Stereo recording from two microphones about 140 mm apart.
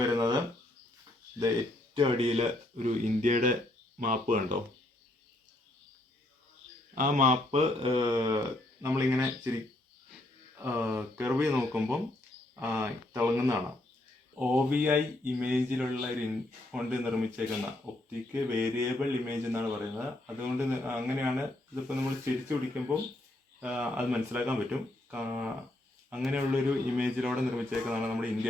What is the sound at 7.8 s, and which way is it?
Speech, 35° right (ahead or behind).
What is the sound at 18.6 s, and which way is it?
Speech, 10° right (ahead or behind).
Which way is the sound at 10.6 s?
15° right (ahead or behind).